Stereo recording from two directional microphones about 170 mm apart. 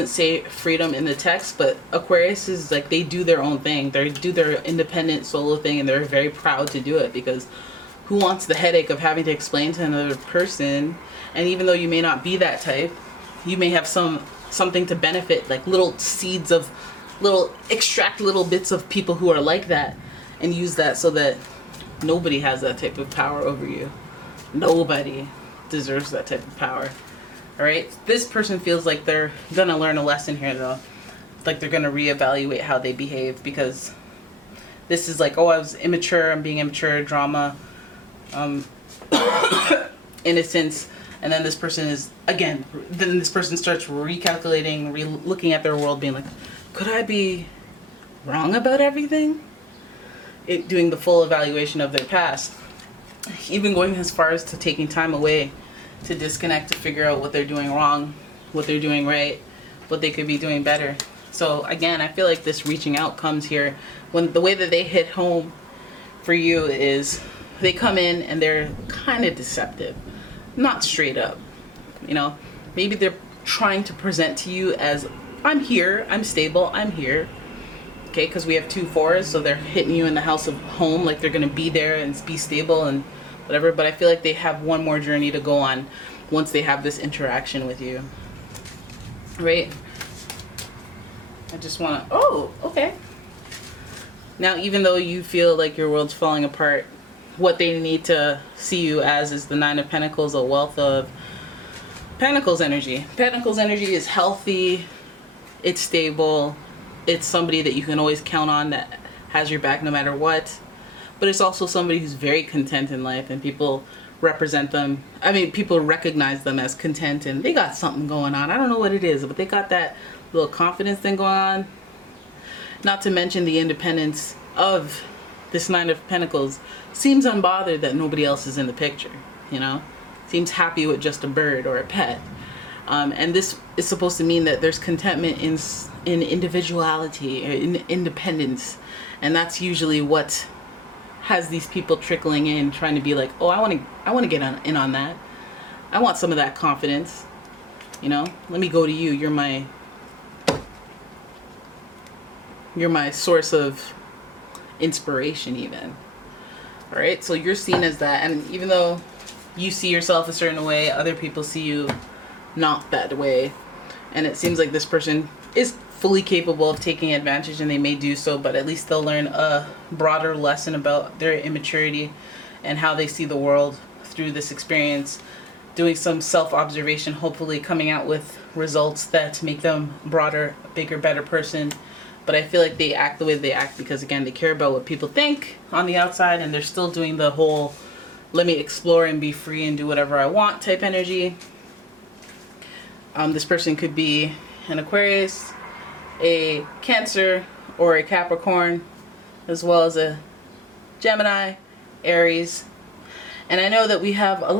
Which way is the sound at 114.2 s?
30° left (ahead or behind).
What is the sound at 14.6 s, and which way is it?
Speech, 25° left (ahead or behind).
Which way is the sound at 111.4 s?
30° left (ahead or behind).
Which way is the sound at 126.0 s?
30° left (ahead or behind).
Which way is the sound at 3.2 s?
25° left (ahead or behind).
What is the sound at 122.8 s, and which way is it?
Speech, 30° left (ahead or behind).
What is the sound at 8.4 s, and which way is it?
Speech, 25° left (ahead or behind).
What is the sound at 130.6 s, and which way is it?
Speech, 35° left (ahead or behind).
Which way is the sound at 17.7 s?
30° left (ahead or behind).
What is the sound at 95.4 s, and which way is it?
Speech, 30° left (ahead or behind).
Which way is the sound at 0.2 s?
30° left (ahead or behind).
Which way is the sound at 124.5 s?
30° left (ahead or behind).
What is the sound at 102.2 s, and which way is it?
Speech, 25° left (ahead or behind).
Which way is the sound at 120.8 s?
30° left (ahead or behind).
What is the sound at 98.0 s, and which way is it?
Speech, 30° left (ahead or behind).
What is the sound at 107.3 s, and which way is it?
Speech, 30° left (ahead or behind).